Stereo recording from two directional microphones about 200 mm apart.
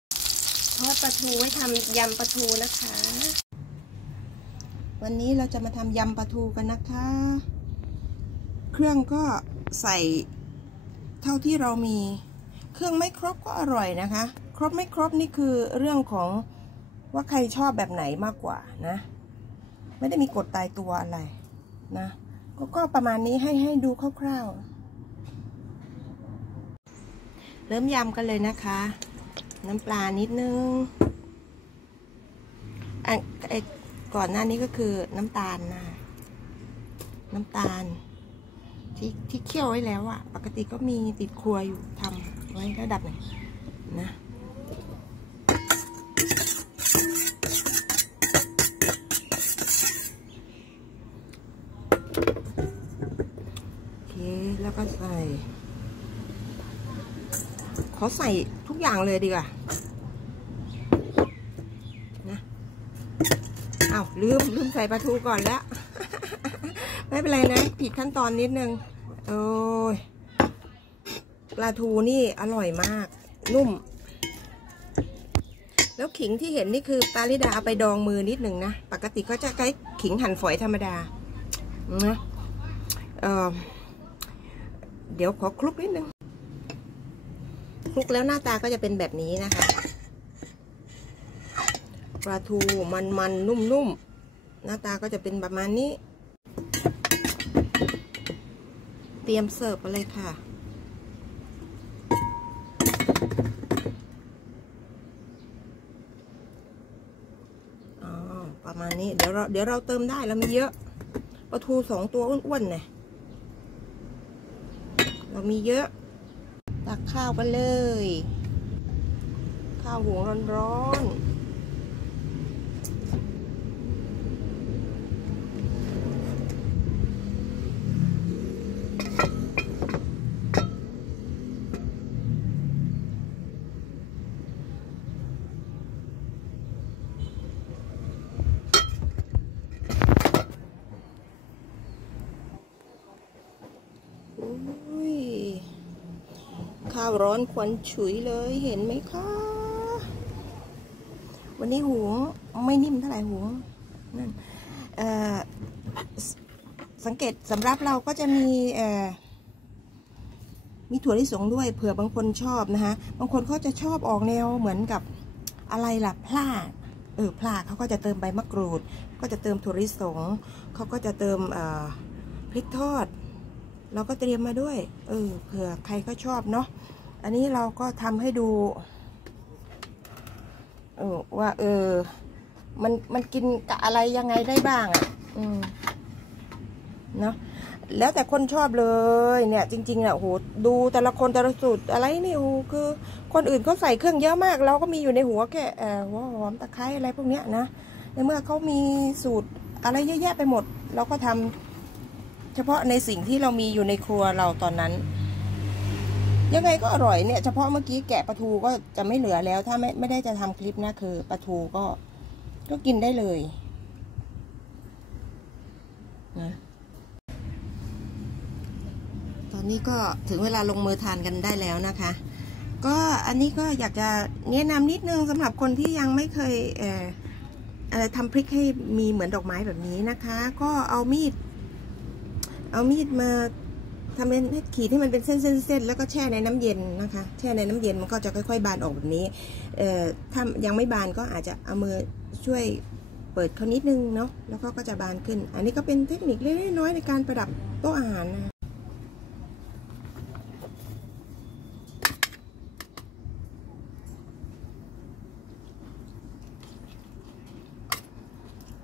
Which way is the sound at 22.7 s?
15° right (ahead or behind).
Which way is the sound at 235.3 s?
15° right (ahead or behind).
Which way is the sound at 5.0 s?
20° right (ahead or behind).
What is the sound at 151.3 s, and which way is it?
A woman's voice, 15° right (ahead or behind).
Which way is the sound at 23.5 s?
15° right (ahead or behind).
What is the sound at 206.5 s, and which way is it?
Speech, 20° right (ahead or behind).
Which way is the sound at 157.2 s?
Centre (ahead or behind).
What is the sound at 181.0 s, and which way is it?
Speech, 5° right (ahead or behind).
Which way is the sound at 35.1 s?
5° left (ahead or behind).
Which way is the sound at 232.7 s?
15° right (ahead or behind).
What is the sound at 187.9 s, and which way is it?
Speech, 10° right (ahead or behind).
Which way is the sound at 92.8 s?
Centre (ahead or behind).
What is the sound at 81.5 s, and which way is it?
Vehicle, 5° right (ahead or behind).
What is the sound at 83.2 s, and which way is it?
Speech, 5° right (ahead or behind).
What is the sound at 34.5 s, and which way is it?
A woman's voice, 10° right (ahead or behind).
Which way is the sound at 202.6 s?
15° right (ahead or behind).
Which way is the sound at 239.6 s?
15° right (ahead or behind).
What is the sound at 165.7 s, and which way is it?
Speech, centre (ahead or behind).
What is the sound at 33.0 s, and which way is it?
Speech, 5° right (ahead or behind).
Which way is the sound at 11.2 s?
5° right (ahead or behind).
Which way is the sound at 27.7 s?
10° right (ahead or behind).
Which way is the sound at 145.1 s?
30° right (ahead or behind).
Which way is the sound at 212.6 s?
25° right (ahead or behind).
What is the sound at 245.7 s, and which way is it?
A woman's voice, 35° right (ahead or behind).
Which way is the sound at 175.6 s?
10° right (ahead or behind).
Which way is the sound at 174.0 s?
10° right (ahead or behind).